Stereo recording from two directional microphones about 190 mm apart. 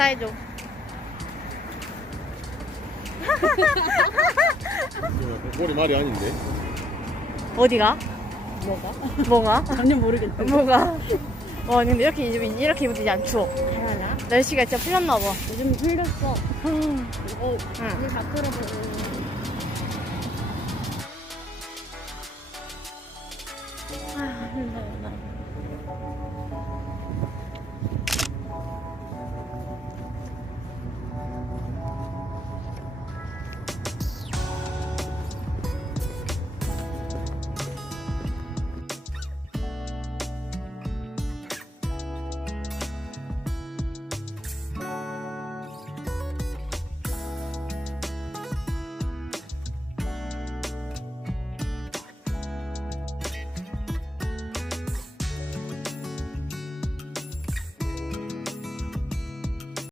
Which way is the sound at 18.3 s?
Centre (ahead or behind).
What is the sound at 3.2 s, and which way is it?
Speech, centre (ahead or behind).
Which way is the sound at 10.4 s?
5° right (ahead or behind).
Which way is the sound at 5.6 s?
50° right (ahead or behind).